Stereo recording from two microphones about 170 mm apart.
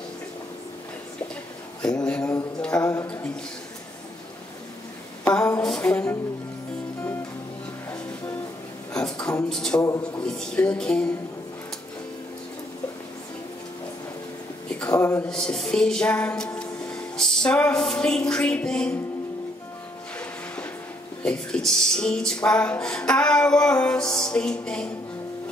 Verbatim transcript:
Well, hello, darkness, my old friend. I've come to talk with you again, because a vision softly creeping left its seeds while I was sleeping.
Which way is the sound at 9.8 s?
20° left (ahead or behind).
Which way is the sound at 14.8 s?
10° left (ahead or behind).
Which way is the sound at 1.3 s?
5° left (ahead or behind).